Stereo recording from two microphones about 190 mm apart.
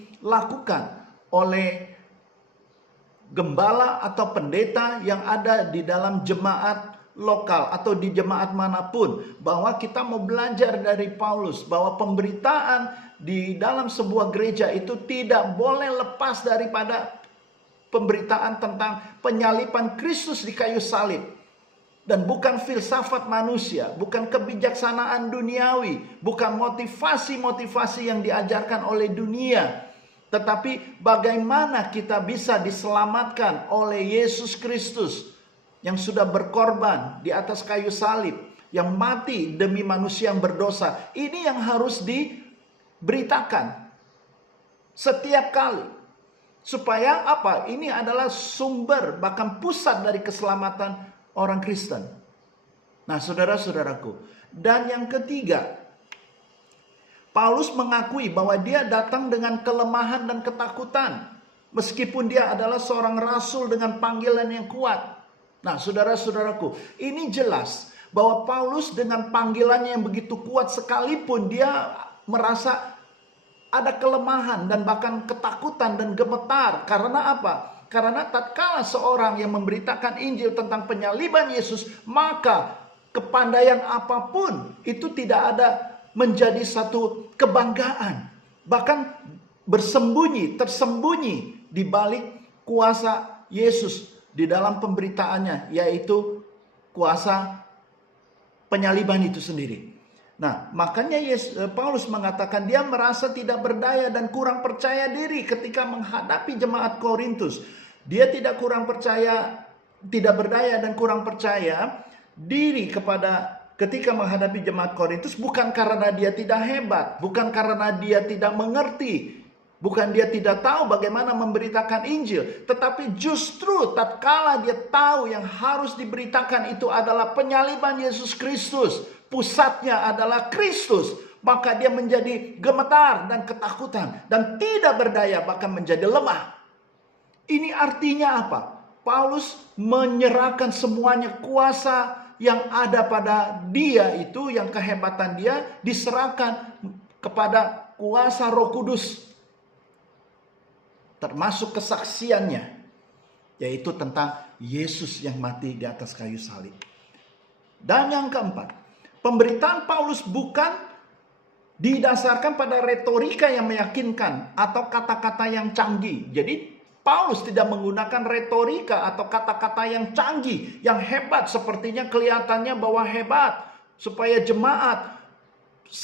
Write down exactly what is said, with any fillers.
dilakukan oleh gembala atau pendeta yang ada di dalam jemaat lokal atau di jemaat manapun, bahwa kita mau belajar dari Paulus bahwa pemberitaan di dalam sebuah gereja itu tidak boleh lepas daripada pemberitaan tentang penyaliban Kristus di kayu salib. Dan bukan filsafat manusia, bukan kebijaksanaan duniawi, bukan motivasi-motivasi yang diajarkan oleh dunia. Tetapi bagaimana kita bisa diselamatkan oleh Yesus Kristus yang sudah berkorban di atas kayu salib, yang mati demi manusia yang berdosa. Ini yang harus diberitakan setiap kali. Supaya apa? Ini adalah sumber, bahkan pusat dari keselamatan orang Kristen. Nah, saudara-saudaraku, dan yang ketiga, Paulus mengakui bahwa dia datang dengan kelemahan dan ketakutan, meskipun dia adalah seorang rasul dengan panggilan yang kuat. Nah, saudara-saudaraku, ini jelas bahwa Paulus dengan panggilannya yang begitu kuat sekalipun dia merasa ada kelemahan dan bahkan ketakutan dan gemetar. Karena apa? Karena tatkala seorang yang memberitakan Injil tentang penyaliban Yesus, maka kepandaian apapun itu tidak ada menjadi satu kebanggaan. Bahkan bersembunyi, tersembunyi di balik kuasa Yesus di dalam pemberitaannya, yaitu kuasa penyaliban itu sendiri. Nah, makanya Yesus, Paulus mengatakan dia merasa tidak berdaya dan kurang percaya diri ketika menghadapi jemaat Korintus. Dia tidak kurang percaya, tidak berdaya dan kurang percaya diri kepada ketika menghadapi jemaat Korintus, bukan karena dia tidak hebat, bukan karena dia tidak mengerti, bukan dia tidak tahu bagaimana memberitakan Injil, tetapi justru tatkala dia tahu yang harus diberitakan itu adalah penyaliban Yesus Kristus, pusatnya adalah Kristus, maka dia menjadi gemetar dan ketakutan dan tidak berdaya, bahkan menjadi lemah. Ini artinya apa? Paulus menyerahkan semuanya, kuasa yang ada pada dia itu, yang kehebatan dia diserahkan kepada kuasa Roh Kudus. Termasuk kesaksiannya, yaitu tentang Yesus yang mati di atas kayu salib. Dan yang keempat, pemberitaan Paulus bukan didasarkan pada retorika yang meyakinkan atau kata-kata yang canggih. Jadi Paulus tidak menggunakan retorika atau kata-kata yang canggih, yang hebat, sepertinya kelihatannya bahwa hebat, supaya jemaat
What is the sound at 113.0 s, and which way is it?
Speech, 30° right (ahead or behind).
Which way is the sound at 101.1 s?
15° right (ahead or behind).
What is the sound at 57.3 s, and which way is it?
A man's voice, 15° right (ahead or behind).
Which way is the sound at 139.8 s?
5° right (ahead or behind).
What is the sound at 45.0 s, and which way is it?
A man's voice, 15° right (ahead or behind).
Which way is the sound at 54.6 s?
15° right (ahead or behind).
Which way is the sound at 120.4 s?
10° right (ahead or behind).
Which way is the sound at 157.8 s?
15° right (ahead or behind).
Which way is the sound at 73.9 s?
10° right (ahead or behind).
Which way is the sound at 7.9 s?
10° right (ahead or behind).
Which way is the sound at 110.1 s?
15° right (ahead or behind).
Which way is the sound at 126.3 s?
10° right (ahead or behind).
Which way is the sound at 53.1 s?
10° right (ahead or behind).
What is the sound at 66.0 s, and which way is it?
Speech, 5° right (ahead or behind).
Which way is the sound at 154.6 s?
5° right (ahead or behind).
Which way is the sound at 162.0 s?
15° right (ahead or behind).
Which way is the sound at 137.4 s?
10° right (ahead or behind).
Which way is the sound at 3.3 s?
10° right (ahead or behind).